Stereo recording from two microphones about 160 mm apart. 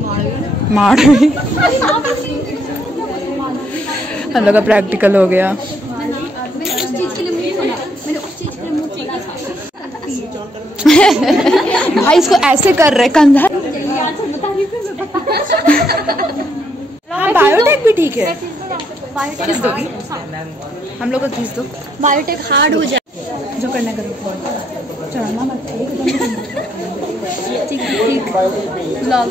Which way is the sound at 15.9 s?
70° right (ahead or behind).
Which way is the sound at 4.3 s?
5° right (ahead or behind).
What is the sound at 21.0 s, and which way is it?
A woman's voice, 5° right (ahead or behind).